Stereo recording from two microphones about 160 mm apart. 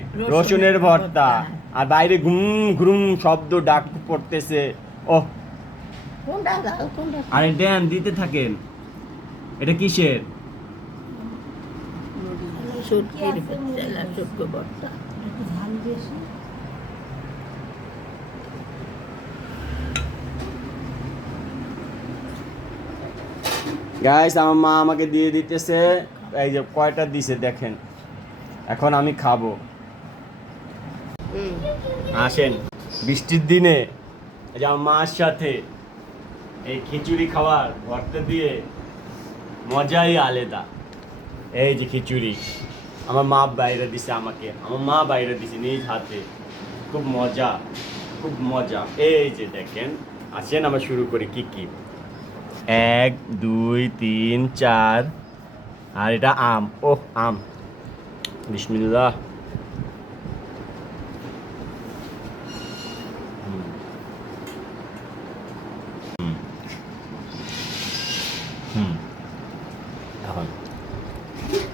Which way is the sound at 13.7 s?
40° left (ahead or behind).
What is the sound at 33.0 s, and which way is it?
A man's voice, 25° right (ahead or behind).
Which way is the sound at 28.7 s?
20° left (ahead or behind).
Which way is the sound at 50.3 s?
5° right (ahead or behind).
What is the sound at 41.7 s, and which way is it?
Speech, 40° right (ahead or behind).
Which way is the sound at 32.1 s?
10° right (ahead or behind).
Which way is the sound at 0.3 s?
10° left (ahead or behind).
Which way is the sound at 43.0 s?
25° right (ahead or behind).